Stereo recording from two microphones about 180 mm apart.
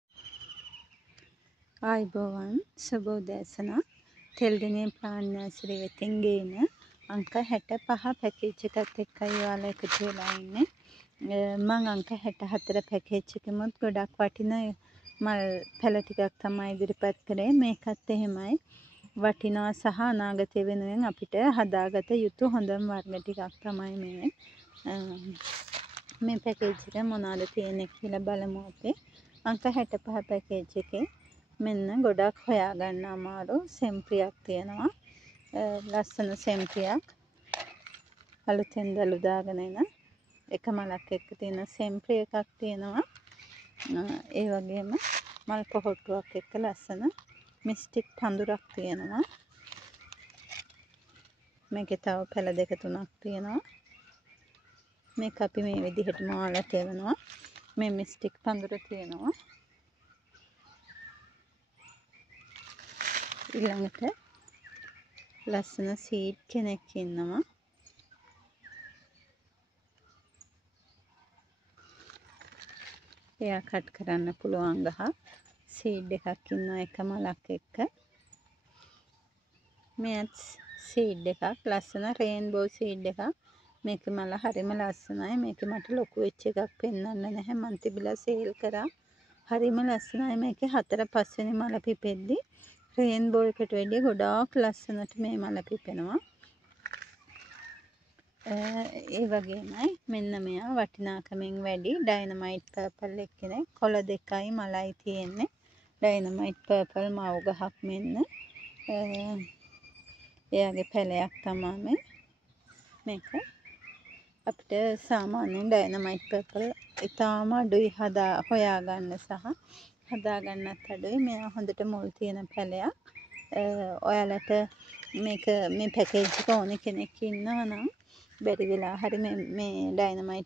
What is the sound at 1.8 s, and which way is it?
Speech, 5° right (ahead or behind).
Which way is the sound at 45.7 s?
Centre (ahead or behind).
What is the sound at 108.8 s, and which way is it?
Speech, 5° right (ahead or behind).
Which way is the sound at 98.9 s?
20° right (ahead or behind).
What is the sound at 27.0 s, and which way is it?
Speech, 5° left (ahead or behind).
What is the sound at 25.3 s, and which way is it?
Speech, 30° right (ahead or behind).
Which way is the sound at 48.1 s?
5° right (ahead or behind).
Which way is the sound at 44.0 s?
Centre (ahead or behind).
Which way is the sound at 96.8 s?
60° right (ahead or behind).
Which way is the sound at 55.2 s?
5° right (ahead or behind).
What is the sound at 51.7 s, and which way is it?
Speech, centre (ahead or behind).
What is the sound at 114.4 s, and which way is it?
Speech, 5° right (ahead or behind).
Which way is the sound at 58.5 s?
20° right (ahead or behind).